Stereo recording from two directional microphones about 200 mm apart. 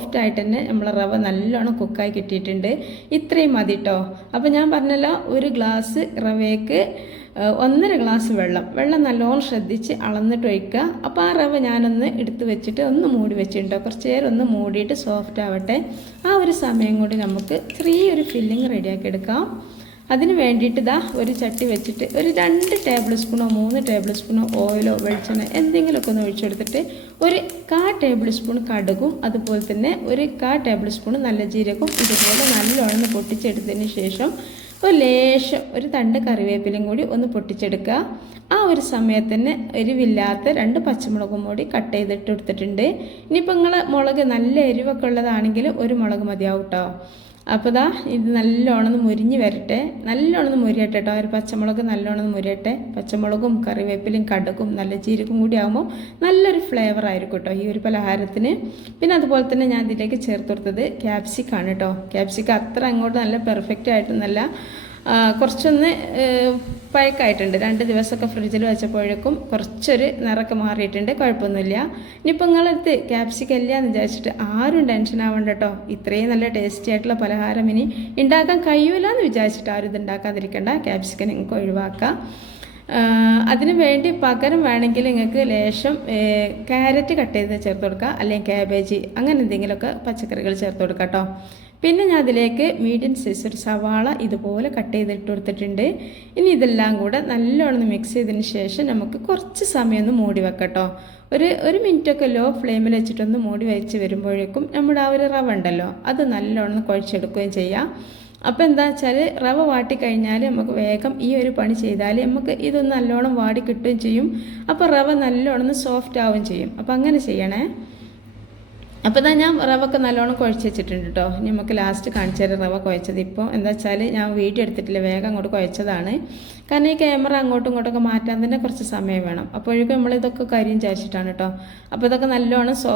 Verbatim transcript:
ആയിട്ട് തന്നെ നമ്മൾ റവ നല്ലോണം കുക്കായി കിട്ടിയിട്ടുണ്ട്. ഇത്രയും മതി കേട്ടോ. അപ്പോൾ ഞാൻ പറഞ്ഞല്ലോ, ഒരു ഗ്ലാസ് റവയ്ക്ക് ഒന്നര ഗ്ലാസ് വെള്ളം വെള്ളം നല്ലോണം ശ്രദ്ധിച്ച് അളന്നിട്ട് ഒഴിക്കുക. അപ്പോൾ ആ റവ ഞാനൊന്ന് എടുത്ത് വെച്ചിട്ട് ഒന്ന് മൂടി വെച്ചിട്ടുണ്ടോ, കുറച്ച് നേരം ഒന്ന് മൂടിയിട്ട് സോഫ്റ്റ് ആവട്ടെ. ആ ഒരു സമയം കൂടി നമുക്ക് ചെറിയൊരു ഫില്ലിങ് റെഡിയാക്കി എടുക്കാം. അതിന് വേണ്ടിയിട്ട് ഇതാ ഒരു ചട്ടി വെച്ചിട്ട് ഒരു രണ്ട് ടേബിൾ സ്പൂണോ മൂന്ന് ടേബിൾ സ്പൂണോ ഓയിലോ വെളിച്ചെണ്ണ എന്തെങ്കിലുമൊക്കെ ഒന്ന് ഒഴിച്ചെടുത്തിട്ട് ഒരു കാ ടേബിൾ സ്പൂൺ കടുകും അതുപോലെ തന്നെ ഒരു കാ ടേബിൾ സ്പൂൺ നല്ല ജീരകവും ഇതുപോലെ നല്ലോണം പൊട്ടിച്ചെടുത്തതിന് ശേഷം ഒരു ലേശം ഒരു തണ്ട് കറിവേപ്പിലയും കൂടി ഒന്ന് പൊട്ടിച്ചെടുക്കുക. ആ ഒരു സമയത്ത് തന്നെ എരിവില്ലാത്ത രണ്ട് പച്ചമുളകും കൂടി കട്ട് ചെയ്തിട്ട് എടുത്തിട്ടുണ്ട്. ഇനിയിപ്പോൾ നിങ്ങൾ മുളക് നല്ല എരിവൊക്കെ ഉള്ളതാണെങ്കിൽ ഒരു മുളക് മതിയാവും കേട്ടോ. അപ്പോൾ ദാ ഇത് നല്ലോണം മുരിഞ്ഞ് വരട്ടെ, നല്ലോണം മുരിയട്ടെ കേട്ടോ. ഒരു പച്ചമുളക് നല്ലോണം മുരിയട്ടെ. പച്ചമുളകും കറിവേപ്പിലയും കടുകും നല്ല ജീരകം കൂടി ആകുമ്പോൾ നല്ലൊരു ഫ്ലേവർ ആയിരിക്കും കേട്ടോ ഈ ഒരു പലഹാരത്തിന്. പിന്നെ അതുപോലെ തന്നെ ഞാൻ ഇതിലേക്ക് ചേർത്ത് കൊടുത്തത് ക്യാപ്സിക്കാണ് കേട്ടോ. ക്യാപ്സിക്ക അത്ര അങ്ങോട്ട് നല്ല പെർഫെക്റ്റ് ആയിട്ടൊന്നല്ല, കുറച്ചൊന്ന് പഴക്കായിട്ടുണ്ട്. രണ്ട് ദിവസമൊക്കെ ഫ്രിഡ്ജിൽ വെച്ചപ്പോഴേക്കും കുറച്ചൊരു നിറക്കെ മാറിയിട്ടുണ്ട്, കുഴപ്പമൊന്നുമില്ല. ഇനിയിപ്പോൾ നിങ്ങളടുത്ത് ക്യാപ്സിക്കം ഇല്ല എന്ന് വിചാരിച്ചിട്ട് ആരും ടെൻഷൻ ആവണ്ട കേട്ടോ. ഇത്രയും നല്ല ടേസ്റ്റി ആയിട്ടുള്ള പലഹാരം ഇനി ഉണ്ടാക്കാൻ കഴിയില്ല എന്ന് വിചാരിച്ചിട്ട് ആരും ഇത് ഉണ്ടാക്കാതിരിക്കണ്ട. ക്യാപ്സിക്കം നിങ്ങൾക്ക് ഒഴിവാക്കാം. അതിന് വേണ്ടി പകരം വേണമെങ്കിൽ നിങ്ങൾക്ക് ലേശം ക്യാരറ്റ് കട്ട് ചെയ്ത് ചേർത്ത് കൊടുക്കുക, അല്ലെങ്കിൽ ക്യാബേജ് അങ്ങനെ എന്തെങ്കിലുമൊക്കെ പച്ചക്കറികൾ ചേർത്ത് കൊടുക്കുക കേട്ടോ. പിന്നെ ഞാൻ അതിലേക്ക് മീഡിയം സൈസ് ഒരു സവാള ഇതുപോലെ കട്ട് ചെയ്തിട്ട് കൊടുത്തിട്ടുണ്ട്. ഇനി ഇതെല്ലാം കൂടെ നല്ലോണം മിക്സ് ചെയ്തതിന് ശേഷം നമുക്ക് കുറച്ച് സമയം ഒന്ന് മൂടി വെക്കാം കേട്ടോ. ഒരു ഒരു മിനിറ്റൊക്കെ ലോ ഫ്ലെയിമിൽ വെച്ചിട്ടൊന്ന് മൂടി വെച്ച് വരുമ്പോഴേക്കും നമ്മുടെ ആ ഒരു റവ ഉണ്ടല്ലോ അത് നല്ലോണം കുഴച്ചെടുക്കുകയും ചെയ്യാം. അപ്പോൾ എന്താ വെച്ചാൽ റവ വാട്ടിക്കഴിഞ്ഞാൽ നമുക്ക് വേഗം ഈ ഒരു പണി ചെയ്താൽ നമുക്ക് ഇതൊന്ന് നല്ലോണം വാടി കിട്ടുകയും ചെയ്യും. അപ്പോൾ റവ നല്ലോണം സോഫ്റ്റ് ആവുകയും ചെയ്യും. അപ്പോൾ അങ്ങനെ ചെയ്യണേ. അപ്പോൾ ഇതാ ഞാൻ റവൊക്കെ നല്ലോണം കുഴച്ച് വെച്ചിട്ടുണ്ട് കേട്ടോ. ഇനി നമുക്ക് ലാസ്റ്റ് കാണിച്ചു തരാം റവ കുഴച്ചത്. ഇപ്പോൾ എന്താ വെച്ചാൽ ഞാൻ വീഡിയോ എടുത്തിട്ടില്ല, വേഗം അങ്ങോട്ട് കുഴച്ചതാണ്. കാരണം ഈ ക്യാമറ അങ്ങോട്ടും ഇങ്ങോട്ടൊക്കെ മാറ്റാൻ തന്നെ കുറച്ച് സമയം വേണം. അപ്പോഴേക്കും നമ്മളിതൊക്കെ കാര്യം വിചാരിച്ചിട്ടാണ് കേട്ടോ. അപ്പോൾ ഇതൊക്കെ നല്ലോണം സോ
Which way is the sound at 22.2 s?
35° right (ahead or behind).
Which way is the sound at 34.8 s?
30° right (ahead or behind).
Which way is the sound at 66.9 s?
40° right (ahead or behind).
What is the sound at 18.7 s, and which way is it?
A woman's voice, 30° right (ahead or behind).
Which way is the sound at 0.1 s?
30° right (ahead or behind).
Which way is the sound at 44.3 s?
35° right (ahead or behind).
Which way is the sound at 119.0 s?
35° right (ahead or behind).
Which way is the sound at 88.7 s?
35° right (ahead or behind).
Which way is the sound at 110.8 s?
35° right (ahead or behind).